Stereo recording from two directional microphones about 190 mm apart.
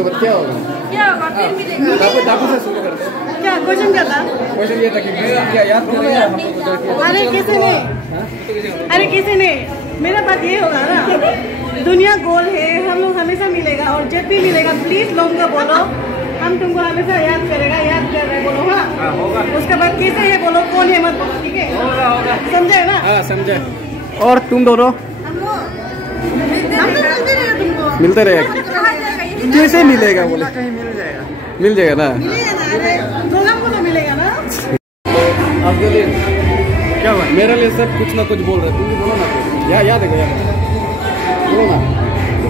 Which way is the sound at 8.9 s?
10° left (ahead or behind).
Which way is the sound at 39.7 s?
40° right (ahead or behind).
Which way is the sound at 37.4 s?
40° right (ahead or behind).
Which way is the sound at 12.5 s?
15° left (ahead or behind).